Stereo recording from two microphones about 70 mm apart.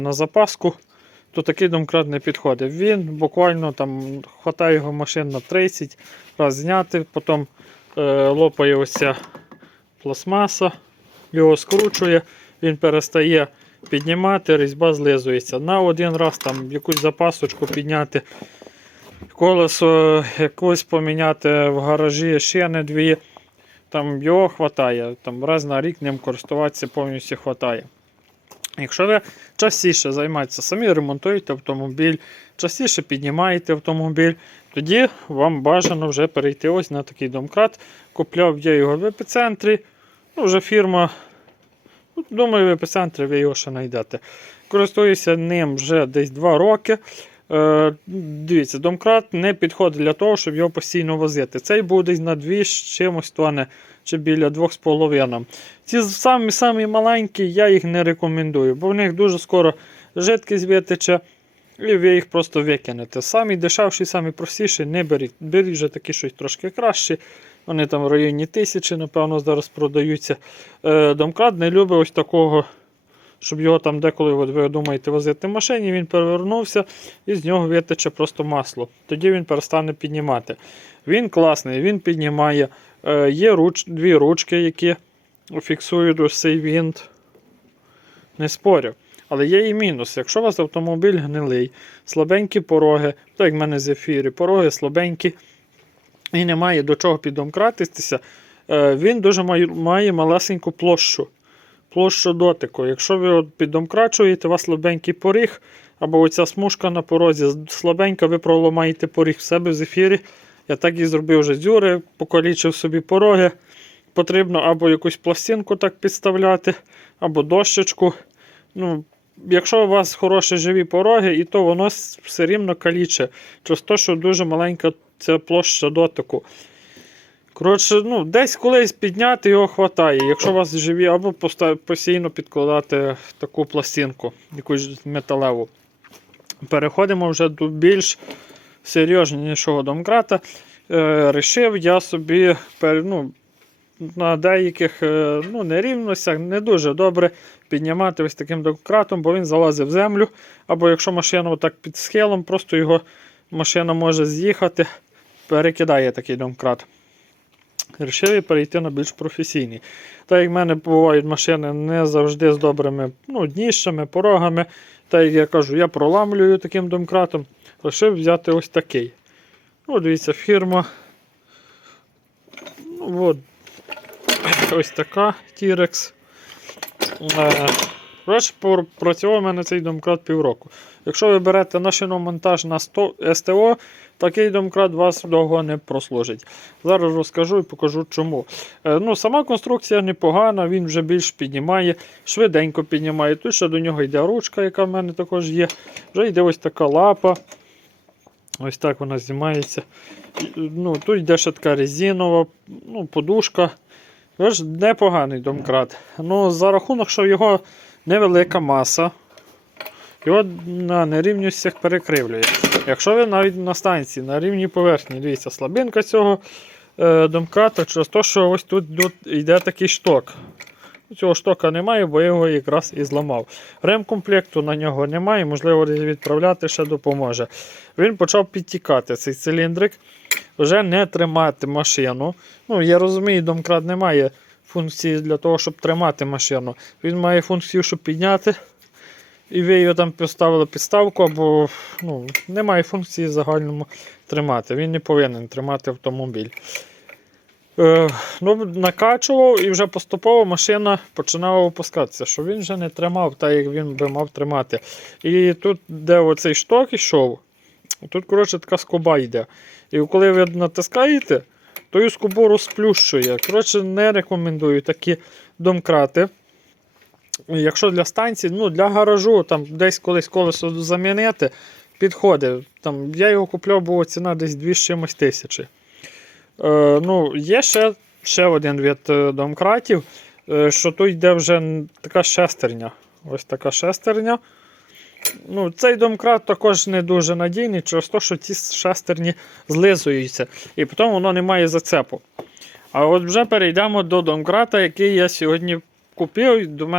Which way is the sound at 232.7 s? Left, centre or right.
Right.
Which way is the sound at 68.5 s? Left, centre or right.
Right.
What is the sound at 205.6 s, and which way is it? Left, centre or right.
Speech, right.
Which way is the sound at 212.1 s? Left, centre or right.
Right.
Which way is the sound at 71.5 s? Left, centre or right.
Centre.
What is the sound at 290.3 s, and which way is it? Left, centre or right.
A man's voice, centre.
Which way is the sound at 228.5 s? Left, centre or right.
Right.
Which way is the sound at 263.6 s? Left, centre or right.
Right.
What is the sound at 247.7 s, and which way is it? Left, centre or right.
Speech, right.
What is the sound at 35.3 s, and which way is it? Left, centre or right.
Speech, centre.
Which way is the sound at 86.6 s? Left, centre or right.
Right.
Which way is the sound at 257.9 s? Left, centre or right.
Right.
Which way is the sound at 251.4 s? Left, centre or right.
Right.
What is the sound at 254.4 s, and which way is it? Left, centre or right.
Speech, right.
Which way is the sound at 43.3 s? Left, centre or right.
Right.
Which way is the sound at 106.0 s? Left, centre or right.
Centre.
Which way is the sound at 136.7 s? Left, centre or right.
Centre.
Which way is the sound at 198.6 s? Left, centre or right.
Right.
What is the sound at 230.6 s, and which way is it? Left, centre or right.
Speech, right.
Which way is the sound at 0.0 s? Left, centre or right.
Right.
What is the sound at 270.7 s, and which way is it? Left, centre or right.
Speech, right.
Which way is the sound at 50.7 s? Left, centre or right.
Right.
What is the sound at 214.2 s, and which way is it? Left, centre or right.
Speech, centre.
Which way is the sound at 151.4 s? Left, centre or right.
Centre.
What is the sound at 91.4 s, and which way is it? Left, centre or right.
Speech, right.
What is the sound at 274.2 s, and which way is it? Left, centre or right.
Speech, right.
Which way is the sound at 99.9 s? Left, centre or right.
Right.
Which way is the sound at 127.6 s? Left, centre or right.
Right.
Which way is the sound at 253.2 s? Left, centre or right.
Right.